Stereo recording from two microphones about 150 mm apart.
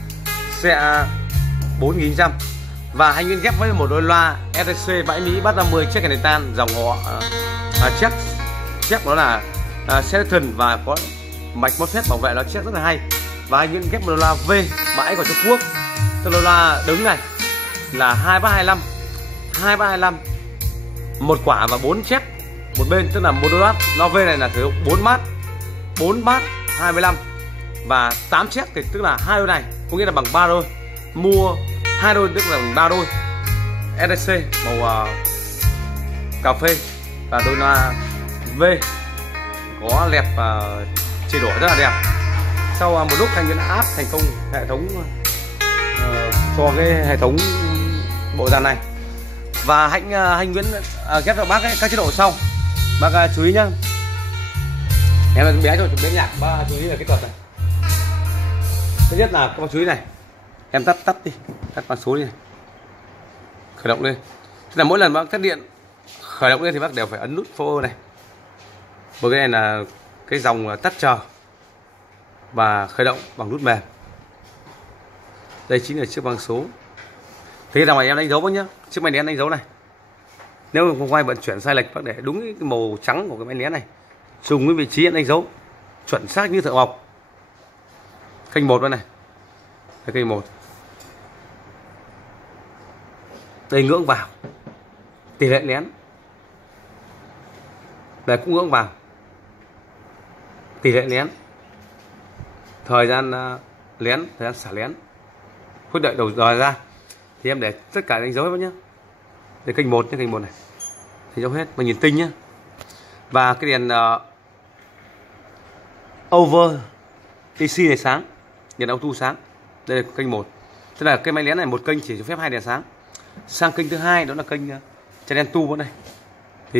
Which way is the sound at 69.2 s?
5° left (ahead or behind).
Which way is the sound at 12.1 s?
10° right (ahead or behind).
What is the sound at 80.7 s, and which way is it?
A man's voice, 15° left (ahead or behind).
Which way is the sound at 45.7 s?
10° left (ahead or behind).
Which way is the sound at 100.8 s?
15° left (ahead or behind).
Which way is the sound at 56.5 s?
60° left (ahead or behind).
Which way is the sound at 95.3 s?
15° left (ahead or behind).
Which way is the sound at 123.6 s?
10° right (ahead or behind).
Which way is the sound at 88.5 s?
5° left (ahead or behind).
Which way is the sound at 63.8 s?
Centre (ahead or behind).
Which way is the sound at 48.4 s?
20° right (ahead or behind).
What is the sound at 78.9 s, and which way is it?
A man's voice, 5° left (ahead or behind).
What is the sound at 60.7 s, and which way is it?
Speech, 15° right (ahead or behind).